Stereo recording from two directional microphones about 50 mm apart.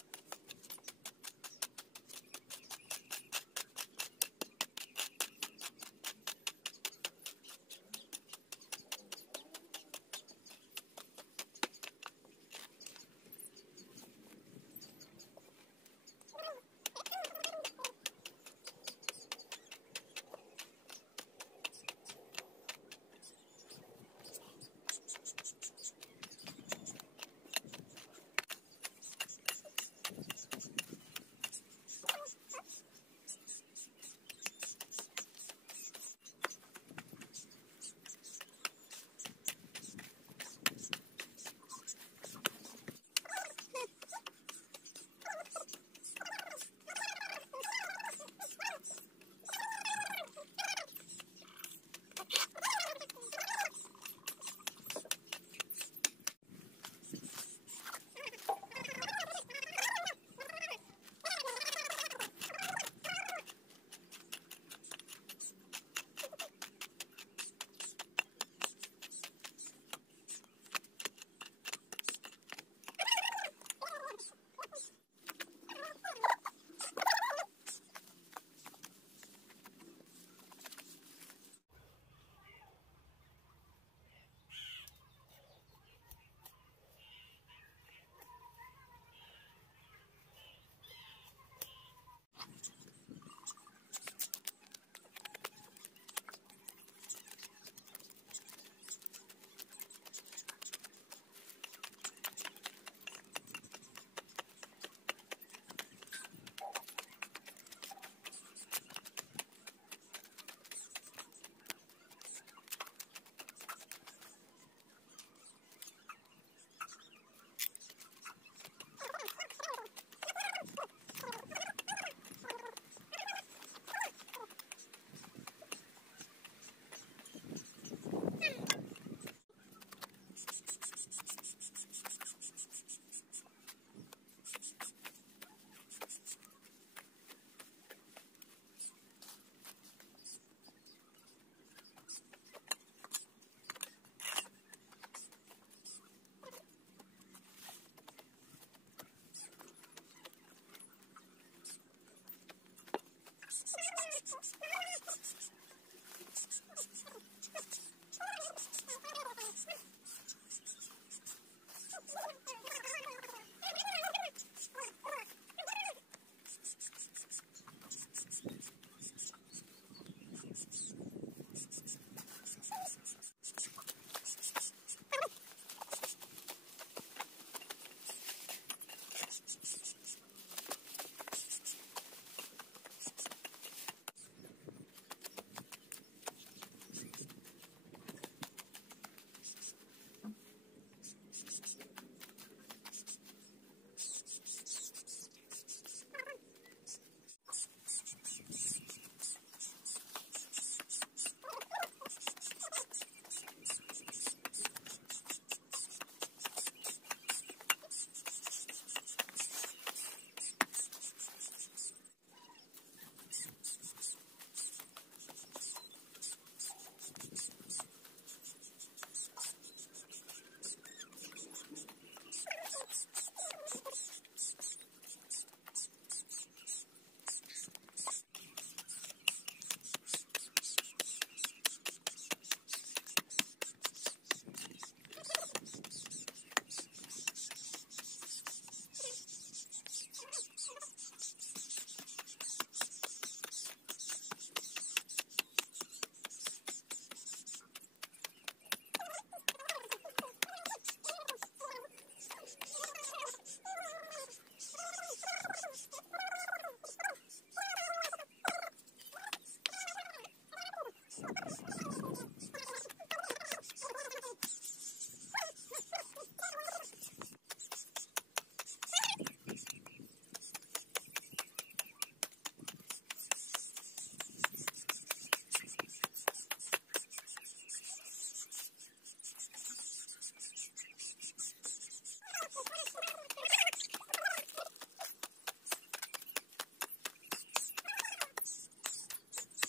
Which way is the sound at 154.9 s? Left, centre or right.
Right.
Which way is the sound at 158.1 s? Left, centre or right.
Left.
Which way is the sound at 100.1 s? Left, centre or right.
Centre.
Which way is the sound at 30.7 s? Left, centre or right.
Centre.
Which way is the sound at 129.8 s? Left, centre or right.
Centre.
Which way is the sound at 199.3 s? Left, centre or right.
Right.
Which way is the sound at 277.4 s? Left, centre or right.
Right.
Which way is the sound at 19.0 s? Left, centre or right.
Centre.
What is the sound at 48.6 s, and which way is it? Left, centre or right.
Dog, centre.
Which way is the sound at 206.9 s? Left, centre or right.
Left.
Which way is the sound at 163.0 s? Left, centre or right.
Centre.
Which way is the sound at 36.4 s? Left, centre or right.
Centre.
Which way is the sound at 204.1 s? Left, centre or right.
Left.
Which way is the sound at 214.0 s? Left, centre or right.
Right.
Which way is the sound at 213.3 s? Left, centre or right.
Right.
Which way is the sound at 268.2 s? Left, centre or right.
Centre.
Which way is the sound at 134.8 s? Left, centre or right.
Centre.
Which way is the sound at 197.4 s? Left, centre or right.
Right.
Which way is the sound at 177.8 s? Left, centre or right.
Left.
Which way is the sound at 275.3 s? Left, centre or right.
Right.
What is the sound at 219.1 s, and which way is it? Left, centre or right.
Writing, right.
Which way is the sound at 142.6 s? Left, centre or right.
Right.